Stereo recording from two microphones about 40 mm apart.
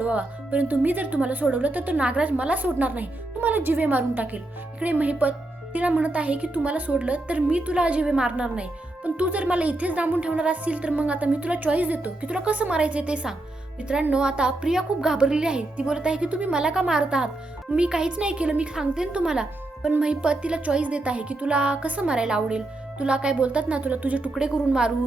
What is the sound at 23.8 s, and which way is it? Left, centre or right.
Speech, right.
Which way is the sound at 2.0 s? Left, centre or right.
Right.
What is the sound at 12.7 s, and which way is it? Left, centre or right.
A child's voice, right.